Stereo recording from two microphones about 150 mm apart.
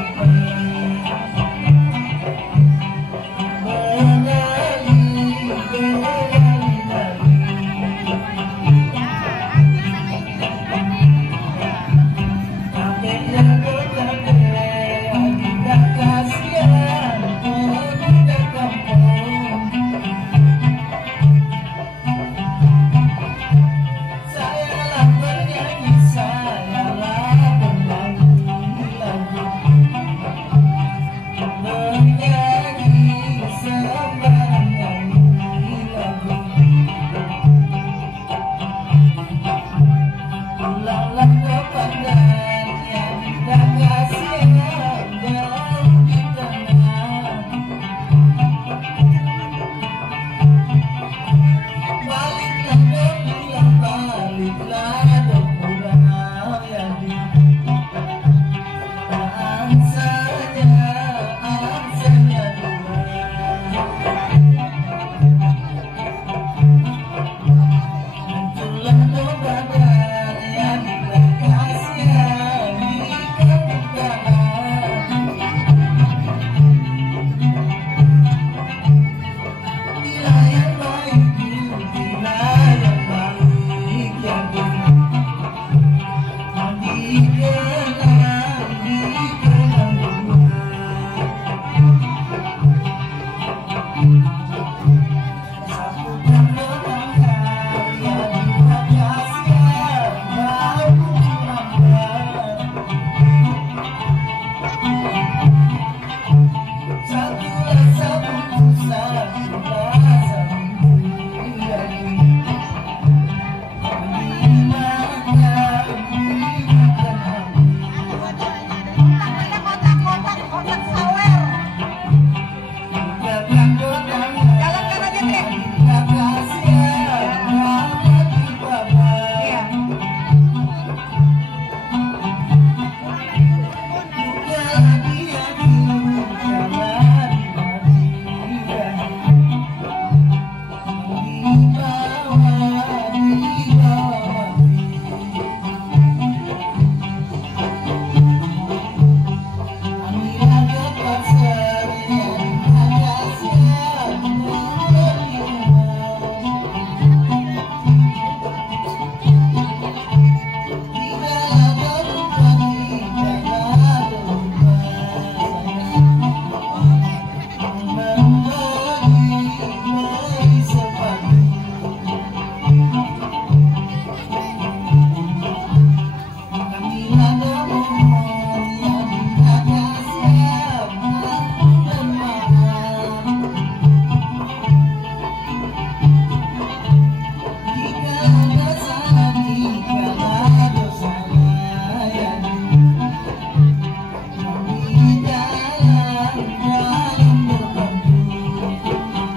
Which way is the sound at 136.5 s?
35° right (ahead or behind).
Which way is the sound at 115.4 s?
30° right (ahead or behind).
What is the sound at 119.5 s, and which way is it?
Music, 25° right (ahead or behind).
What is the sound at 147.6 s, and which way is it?
Music, 35° right (ahead or behind).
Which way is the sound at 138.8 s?
40° right (ahead or behind).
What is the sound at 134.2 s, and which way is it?
Music, 30° right (ahead or behind).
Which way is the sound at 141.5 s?
35° right (ahead or behind).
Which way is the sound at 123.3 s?
35° right (ahead or behind).